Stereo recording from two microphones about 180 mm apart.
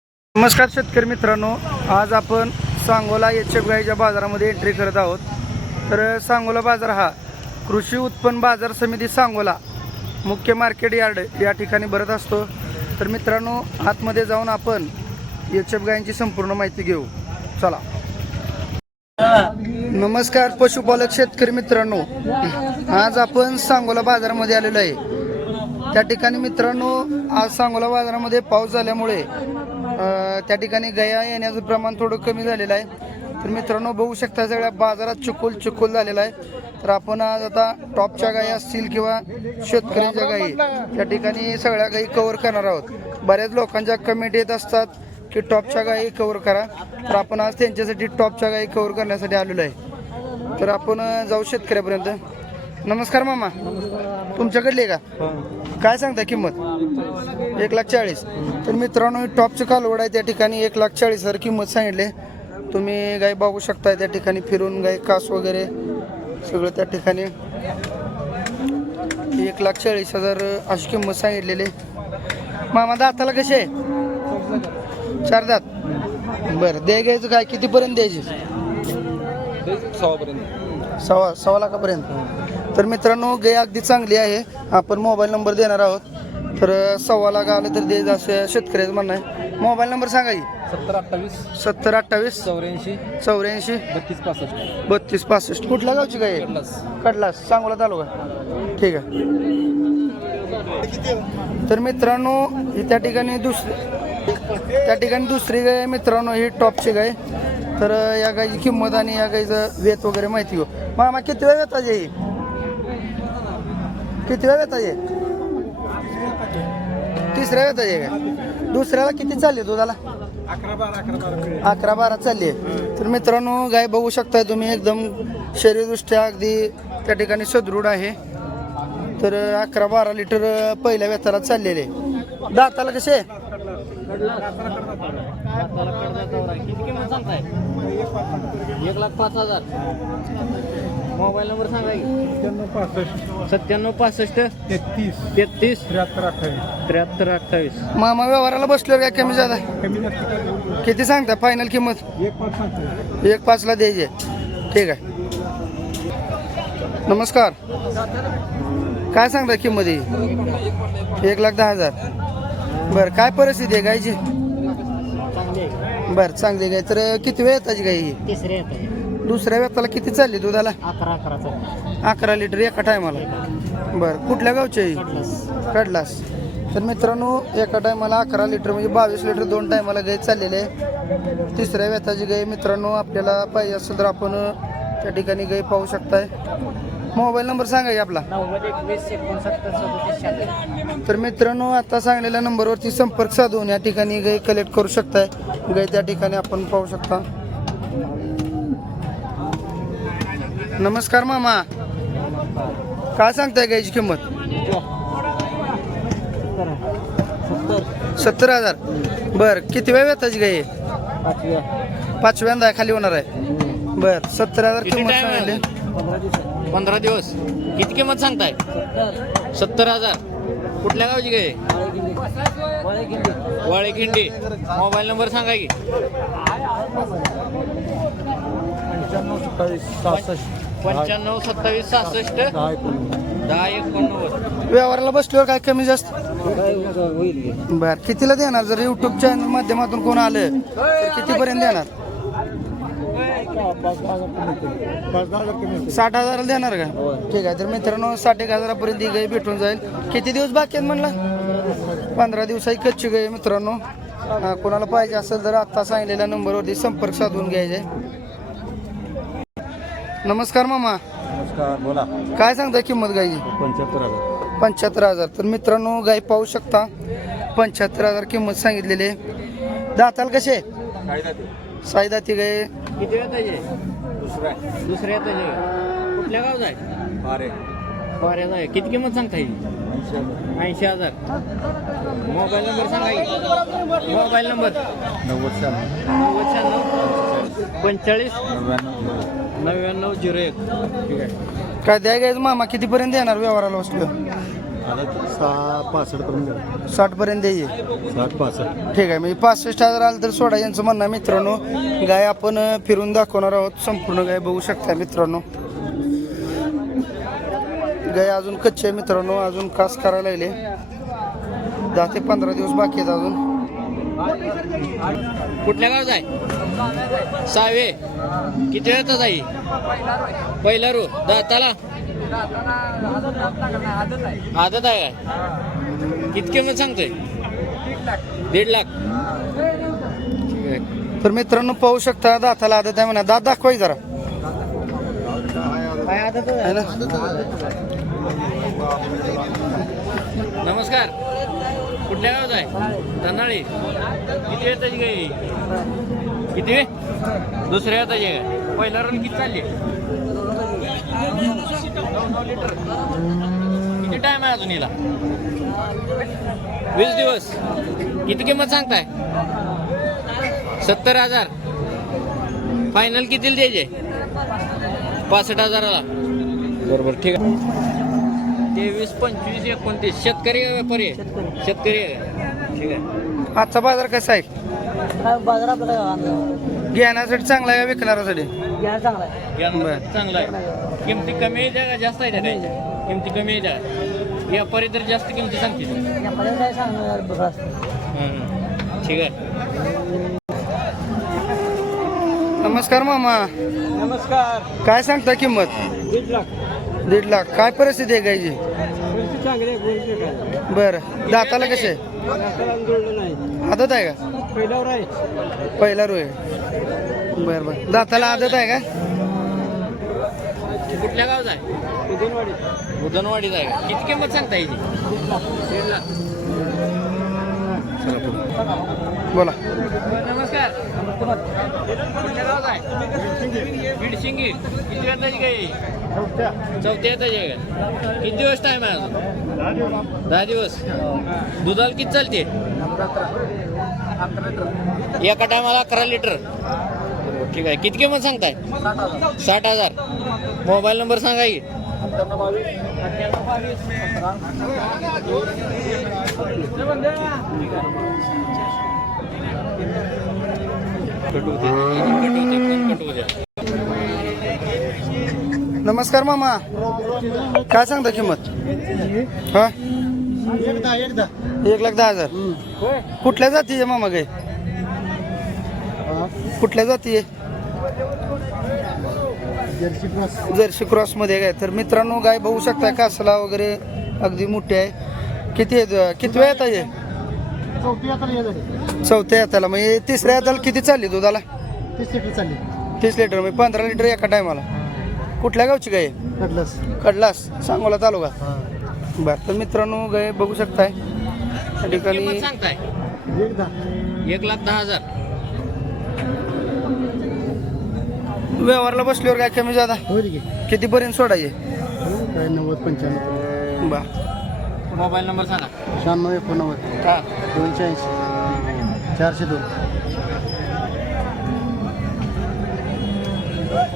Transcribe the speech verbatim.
नमस्कार शेतकरी मित्रांनो, आज आपण सांगोला एच एफ गाईच्या बाजारामध्ये एंट्री करत आहोत। तर सांगोला बाजार हा कृषी उत्पन्न बाजार समिती सांगोला मुख्य मार्केट यार्ड या ठिकाणी भरत असतो। तर मित्रांनो, आतमध्ये जाऊन आपण एच एफ गायींची संपूर्ण माहिती घेऊ, चला। नमस्कार पशुपालक शेतकरी मित्रांनो, आज आपण सांगोला बाजारामध्ये आलेलो आहे। त्या ठिकाणी मित्रांनो, आज सांगोला बाजारामध्ये पाऊस झाल्यामुळे त्या ठिकाणी गाया येण्याचं प्रमाण थोडं कमी झालेलं आहे। तर मित्रांनो, बघू शकता सगळ्या बाजारात चिखल चिखल झालेला आहे। तर आपण आज आता टॉपच्या गायी असतील किंवा शेतकऱ्यांच्या गायी त्या ठिकाणी सगळ्या गायी कव्हर करणार आहोत। बऱ्याच लोकांच्या कमेंट येत असतात की टॉपच्या गायी कव्हर करा, तर आपण आज त्यांच्यासाठी टॉपच्या गायी कव्हर करण्यासाठी आलेलो आहे। तर आपण जाऊ शेतकऱ्यापर्यंत। नमस्कार मामा, तुमच्याकडली का? काय सांगता किंमत? एक लाख चाळीस। तर मित्रांनो, टॉपचं कालवड आहे, त्या ठिकाणी एक लाख चाळीस हजार किंमत सांगितले। तुम्ही गाय बघू शकताय, त्या ठिकाणी फिरून गाय कास वगैरे सगळं त्या ठिकाणी एक लाख चाळीस हजार अशी किंमत सांगितलेली। मामा दाताला कसे आहे? चार दात। बरं, द्या घ्यायचं काय कितीपर्यंत द्यायची? सव्वापर्यंत सव्वा सव्वा लाखापर्यंत। तर मित्रांनो, गाय अगदी चांगली आहे, आपण मोबाईल नंबर देणार आहोत। तर सव्वा लाख आलं तर दे, असं शेतकऱ्याचं म्हणणं आहे। मोबाईल नंबर सांगा की? सत्तर अठ्ठावीस सत्तर अठ्ठावीस चौऱ्याऐंशी चौऱ्याऐंशी बत्तीस पासष्ट बत्तीस पासष्ट। कुठल्या गावची गाय? कडलास, सांगोला तालुका। ठीक आहे। तर मित्रांनो, त्या ठिकाणी दुसरी त्या ठिकाणी दुसरी गाय मित्रांनो, ही टॉपची गाय। तर या गायची किंमत आणि या गायचं वेत वगैरे माहिती घेऊ। मामा किती वेळ वेता येईल? किती वेळ वेता येईल? तिसऱ्या वेता येईल का? दुसऱ्याला किती चालली दुधाला? अकरा बारा अकरा बारा चालली आहे। तर मित्रांनो, गाय बघू शकताय तुम्ही, एकदम शरीरदृष्ट्या अगदी त्या ठिकाणी सदृढ आहे। तर अकरा बारा लिटर पहिल्या वेताला चाललेले। दाताला कसे? एक लाख पाच हजार। मोबाईल नंबर सांगा? सत्त्याण्णव पासष्ट सत्त्याण्णव पासष्ट तेहतीस तेहतीस त्र्याहत्तर अठ्ठावीस त्र्याहत्तर अठ्ठावीस। मामा व्यवहाराला बसल्यावर काय कमी झाला? किती सांगता फायनल किंमत? एक पाच एक पाचला द्यायचे। ठीक आहे। नमस्कार, काय सांगता किंमत? एक लाख दहा हजार। बरं, काय परिस्थिती आहे गायची? बरं, चांगली गाय। तर किती वेळ येताची गाय ही? तिसऱ्या येत। दुसऱ्या वेताला किती चालली दुधाला? अकरा अकरा अकरा लिटर एका टायमाला। बरं, कुठल्या गावची आहे? कडलास। तर मित्रांनो, एका टायमाला अकरा लिटर म्हणजे बावीस लिटर दोन टायमाला गाय चाललेली आहे। तिसऱ्या वेताची गाय मित्रांनो, आपल्याला पाहिजे असेल तर आपण त्या ठिकाणी गाय पाहू शकताय। मोबाईल नंबर सांगा की आपला? तर मित्रांनो, आता सांगलेल्या नंबरवरती संपर्क साधून या ठिकाणी गाय कलेक्ट करू शकताय। गाय त्या ठिकाणी आपण पाहू शकता। नमस्कार मामा, काय सांगताय गायची किंमत? सत्तर हजार। बर, किती वेळ येताची गाय? पाचव्यांदा खाली होणार आहे। बर, सत्तर हजार किंमत सांगितली। पंधरा दिवस। किती किंमत सांगताय? सत्तर हजार। कुठल्या गावची गाय? वाळेखिंडी। मोबाईल नंबर सांगा की? पंच्याण्णव सत्तावीस सहासष्ट दहा एकोणनव्वद। व्यवहाराला बसल्यावर काय कमी जास्त? बर, कितीला देणार? जर युट्यूब चॅनल माध्यमातून कोण आलं तर कितीपर्यंत देणार? साठ हजाराला देणार का? ठीक आहे। तर मित्रांनो, साठ एक हजारापर्यंत ही गाय भेटून जाईल। किती दिवस बाकी आहेत म्हणलं? पंधरा दिवसाची कच्ची गाय मित्रांनो। कोणाला पाहिजे असेल तर आता सांगितलेल्या नंबरवरती संपर्क साधून घ्यायचे। नमस्कार मामा. नमस्कार, बोला. काय सांगताय किंमत गायची? पंच्याहत्तर हजार. पंच्याहत्तर हजार. तर मित्रांनो गाय पाहू शकता, पंच्याहत्तर हजार किंमत सांगितलेली आहे. दाताल कसे? साई दाती गाय. किती वेळ आहे? दुसऱ्या दुसऱ्या कुठल्या गावचा आहे? बारे बाऱ्याचा आहे. किती किंमत सांगता येईल? ऐंशी हजार. मोबाईल नंबर सांगा. मोबाईल नंबर नव्वद शहाण्णव नव्वद शहाण्णव पंचेचाळीस नव्याण्णव झिरो एक. ठीक आहे. काय द्या गायचं मामा? कितीपर्यंत येणार व्यवहाराला बसलं? सहा पासष्ट पर्यंत. साठ पर्यंत द्यायचे. साठ पासष्ट. ठीक आहे. म्हणजे पासष्ट हजार आलं तर सोडा यांचं म्हणणं. मित्रांनो गाय आपण फिरून दाखवणार आहोत. संपूर्ण गाय बघू शकता मित्रांनो. गाय अजून कच्चे आहे मित्रांनो, अजून कास करायला लागले. दहा ते पंधरा दिवस बाकी आहेत अजून. कुठल्या गावात आहे? सावे. किती वेळातच आहे? पहिला रो. दाताला आदत आहे काय? किती किंमत सांगतोय? दीड लाख. ठीक आहे. तर मित्रांनो पाहू शकता दाताला आदत आहे म्हणा. दात दाखवाय जरा. नमस्कार. कुठल्या गावात आहे? तनाळी. किती वेळ त्याची गाय? किती वेळ? दुसऱ्या त्याची गाय. पहिला रन किती चालली? नऊ लिटर. किती टाइम आहे अजून हिला? वीस दिवस. किती किंमत सांगताय? सत्तर हजार. फायनल कितीला द्यायचे? पासष्ट हजाराला. बरोबर. ठीक आहे. तेवीस पंचवीस एकोणतीस. शेतकरी व्यापारी? शेतकरी आहे. ठीक आहे. आजचा बाजार कसा आहे? बाजार आपल्याला घेण्यासाठी चांगला आहे का विकणाऱ्यासाठी? चांगला आहे. चांगला आहे. किमती कमी आहे का जास्त आहे? त्या किमती कमी आहे त्या. व्यापारी तर जास्त किमती सांगते. ठीक आहे. नमस्कार मामा. नमस्कार. काय सांगता किंमत? दीड लाख. दीड लाख. काय परिस्थिती आहे गायची? बरं. दाताला कसे? आदत आहे का? पहिल्यावर आहे. पहिला रो आहे. बरं बरं. दाताला आदत आहे का? कुठल्या गावात आहे? उदनवाडी. उदनवाडीत आहे का? किती किंमत सांगता याची? दीड लाख. बोला. नमस्कार. कुठल्या गावात आहे? बीडशिंगी. किती वेळ त्याची गाय? चौथ्या त्याची आहे का? किती दिवस टाइम आहे अजून? दहा दिवस. दुधाला किती चालते? एका टायमाला अकरा लिटर. ठीक आहे. किती किंमत सांगताय? साठ हजार. मोबाईल नंबर सांगा की. नमस्कार मामा. काय सांगता किंमत? हा एक लाख दहा हजार. कुठल्या जाती आहे मामा गाय? कुठल्या जाती आहे? जर्सी क्रॉस मध्ये काय? तर मित्रांनो गाय बघू शकताय. कासला वगैरे अगदी मोठी आहे. किती आहे? किती वेळ येत आहे? चौथ्या येताला. म्हणजे तिसऱ्या येताला किती चालली दुधाला? तीस लिटर चालली. तीस लिटर म्हणजे पंधरा लिटर एका टायमाला. कुठल्या गावची गाय? कडलास. कडलास सांगोला तालुका. बरं. तर मित्रांनो गाय बघू शकताय त्या ठिकाणी. सांगताय एक लाख दहा हजार. व्यवहारला बसल्यावर काय कमी जादा? किती पर्यंत सोडायचे? नव्वद पंच्याण्णव. बर. मोबाईल नंबर सांगा. शहाण्णव एकोणनव्वद हा दोनशे ऐंशी चारशे दोन.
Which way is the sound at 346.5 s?
70° right (ahead or behind).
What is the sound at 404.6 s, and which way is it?
A man's voice, 50° left (ahead or behind).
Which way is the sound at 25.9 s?
15° right (ahead or behind).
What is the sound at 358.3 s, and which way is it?
Speech, 50° right (ahead or behind).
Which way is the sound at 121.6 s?
20° right (ahead or behind).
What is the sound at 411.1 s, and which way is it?
Speech, 80° right.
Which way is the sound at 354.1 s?
75° right (ahead or behind).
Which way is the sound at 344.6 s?
70° right (ahead or behind).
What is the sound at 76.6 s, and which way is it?
A man's voice, 35° right (ahead or behind).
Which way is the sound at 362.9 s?
60° right (ahead or behind).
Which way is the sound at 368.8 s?
60° right (ahead or behind).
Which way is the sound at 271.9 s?
15° right (ahead or behind).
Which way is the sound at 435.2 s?
45° right (ahead or behind).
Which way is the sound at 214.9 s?
55° right (ahead or behind).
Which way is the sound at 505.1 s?
80° right.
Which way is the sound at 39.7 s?
20° right (ahead or behind).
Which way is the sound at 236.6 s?
45° left (ahead or behind).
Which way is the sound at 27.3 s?
10° right (ahead or behind).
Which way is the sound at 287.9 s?
45° left (ahead or behind).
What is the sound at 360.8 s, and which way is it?
Speech, 65° right (ahead or behind).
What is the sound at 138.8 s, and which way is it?
Speech, 50° left (ahead or behind).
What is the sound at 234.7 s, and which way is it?
Speech, 25° right (ahead or behind).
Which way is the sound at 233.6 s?
55° right (ahead or behind).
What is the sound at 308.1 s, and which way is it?
Speech, 5° right (ahead or behind).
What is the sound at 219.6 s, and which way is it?
Speech, 50° right (ahead or behind).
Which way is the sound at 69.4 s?
10° right (ahead or behind).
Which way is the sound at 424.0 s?
75° right (ahead or behind).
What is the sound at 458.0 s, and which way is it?
Speech, 5° left (ahead or behind).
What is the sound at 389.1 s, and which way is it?
Speech, 60° right (ahead or behind).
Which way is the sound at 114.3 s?
20° right (ahead or behind).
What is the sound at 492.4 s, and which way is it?
Speech, 75° right (ahead or behind).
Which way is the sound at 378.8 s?
15° left (ahead or behind).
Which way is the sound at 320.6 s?
60° right (ahead or behind).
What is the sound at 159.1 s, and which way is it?
Speech, 10° right (ahead or behind).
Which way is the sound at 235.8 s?
5° right (ahead or behind).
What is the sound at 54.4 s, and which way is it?
A man's voice, 20° right (ahead or behind).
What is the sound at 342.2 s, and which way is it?
A man's voice, 70° right (ahead or behind).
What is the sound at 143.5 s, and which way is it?
Speech, 45° left (ahead or behind).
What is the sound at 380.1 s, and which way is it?
Speech, 75° right (ahead or behind).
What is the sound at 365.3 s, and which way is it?
Speech, 55° right (ahead or behind).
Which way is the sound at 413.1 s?
55° right (ahead or behind).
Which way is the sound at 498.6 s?
5° right (ahead or behind).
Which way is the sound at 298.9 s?
10° right (ahead or behind).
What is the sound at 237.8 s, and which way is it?
Speech, 10° right (ahead or behind).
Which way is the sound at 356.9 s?
65° right (ahead or behind).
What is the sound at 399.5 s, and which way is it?
A man's voice, 50° left (ahead or behind).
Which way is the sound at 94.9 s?
10° right (ahead or behind).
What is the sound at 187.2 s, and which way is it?
A man's voice, 15° right (ahead or behind).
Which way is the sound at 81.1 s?
20° right (ahead or behind).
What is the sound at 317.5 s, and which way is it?
A man's voice, 60° right (ahead or behind).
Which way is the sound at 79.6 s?
65° right (ahead or behind).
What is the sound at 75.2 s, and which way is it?
Speech, 15° right (ahead or behind).